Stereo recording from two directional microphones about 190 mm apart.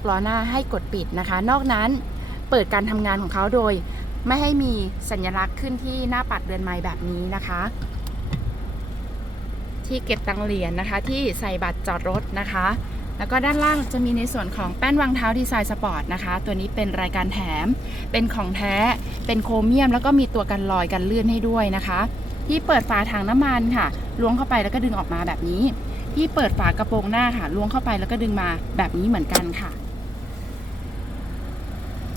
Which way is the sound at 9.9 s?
Centre (ahead or behind).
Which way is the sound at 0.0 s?
20° right (ahead or behind).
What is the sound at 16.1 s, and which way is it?
A woman's voice, centre (ahead or behind).